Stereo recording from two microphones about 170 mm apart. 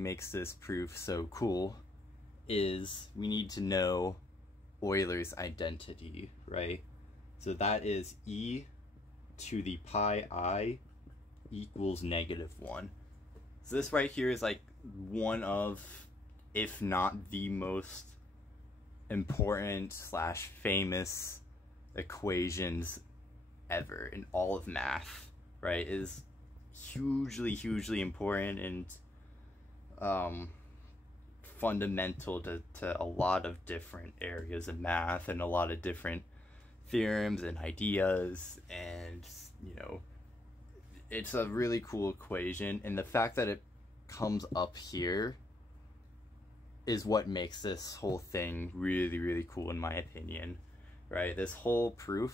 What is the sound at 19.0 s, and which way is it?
Speech, 10° left (ahead or behind).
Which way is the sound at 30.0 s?
10° left (ahead or behind).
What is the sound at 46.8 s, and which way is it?
Speech, 20° left (ahead or behind).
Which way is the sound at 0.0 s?
15° left (ahead or behind).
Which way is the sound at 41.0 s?
10° left (ahead or behind).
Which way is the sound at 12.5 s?
10° left (ahead or behind).